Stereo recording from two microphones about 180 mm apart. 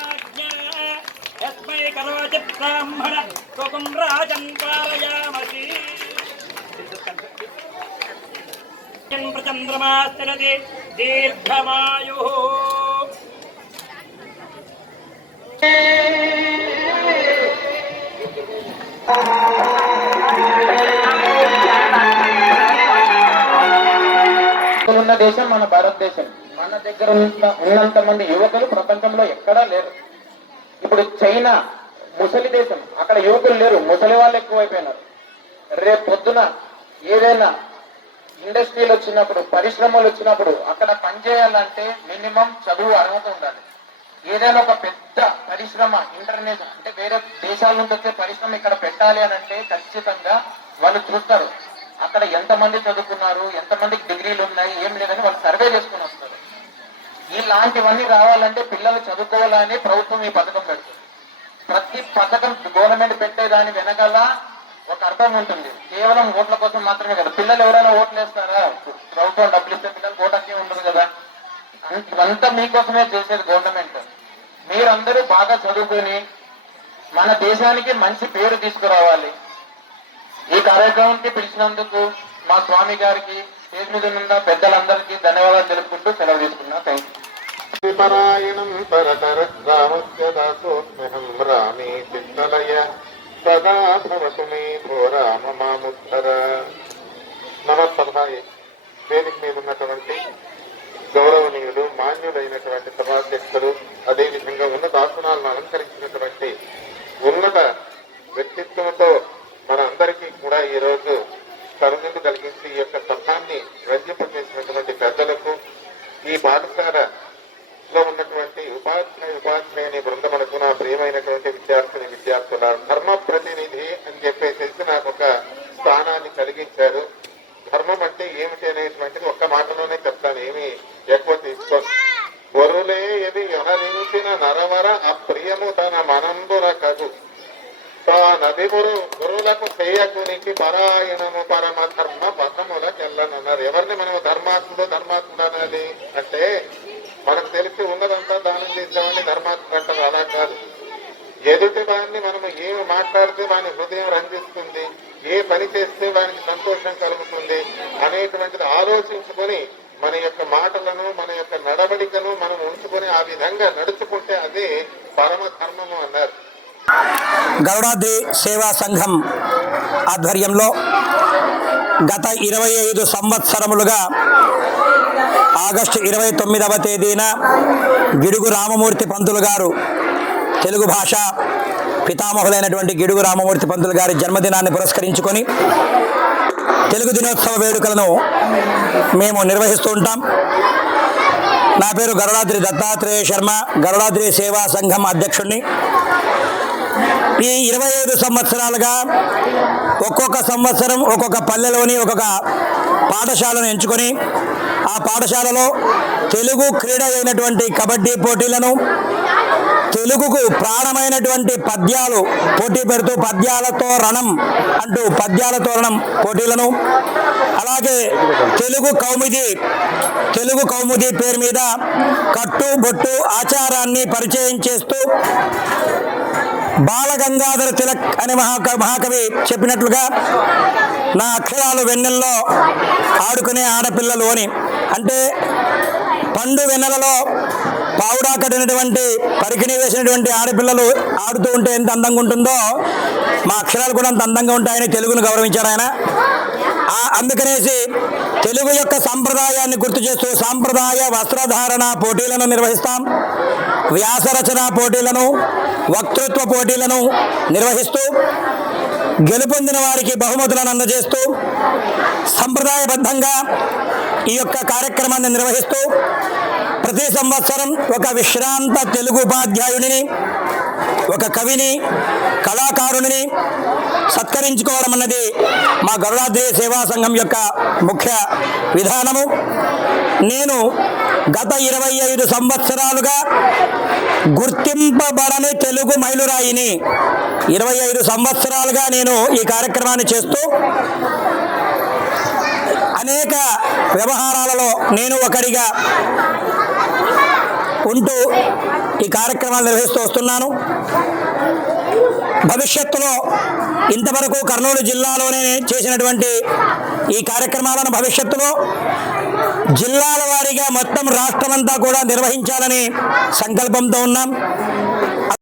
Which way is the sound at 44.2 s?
55° right (ahead or behind).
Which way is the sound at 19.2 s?
15° right (ahead or behind).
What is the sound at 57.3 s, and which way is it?
Speech, 55° right (ahead or behind).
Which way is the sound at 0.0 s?
20° left (ahead or behind).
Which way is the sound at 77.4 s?
55° right (ahead or behind).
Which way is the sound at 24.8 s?
50° right (ahead or behind).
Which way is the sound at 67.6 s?
55° right (ahead or behind).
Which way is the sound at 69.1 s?
55° right (ahead or behind).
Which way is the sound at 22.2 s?
Centre (ahead or behind).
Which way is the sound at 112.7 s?
50° right (ahead or behind).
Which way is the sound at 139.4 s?
70° right (ahead or behind).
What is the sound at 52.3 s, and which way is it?
Speech, 60° right (ahead or behind).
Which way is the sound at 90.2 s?
45° right (ahead or behind).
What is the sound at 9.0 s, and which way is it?
A man's voice, 15° right (ahead or behind).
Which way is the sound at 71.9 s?
55° right (ahead or behind).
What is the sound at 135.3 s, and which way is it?
Radio, 45° right (ahead or behind).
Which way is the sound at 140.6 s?
45° right (ahead or behind).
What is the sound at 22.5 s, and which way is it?
Music, 5° left (ahead or behind).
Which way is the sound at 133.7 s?
35° right (ahead or behind).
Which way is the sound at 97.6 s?
45° right (ahead or behind).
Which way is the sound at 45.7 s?
50° right (ahead or behind).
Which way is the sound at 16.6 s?
50° right (ahead or behind).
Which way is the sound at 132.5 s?
45° right (ahead or behind).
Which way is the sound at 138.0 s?
45° right (ahead or behind).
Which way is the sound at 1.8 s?
15° right (ahead or behind).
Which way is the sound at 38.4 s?
60° right (ahead or behind).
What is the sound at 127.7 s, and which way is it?
Radio, 50° right (ahead or behind).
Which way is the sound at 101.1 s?
50° right (ahead or behind).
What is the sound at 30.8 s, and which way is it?
Speech, 55° right (ahead or behind).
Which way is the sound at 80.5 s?
55° right (ahead or behind).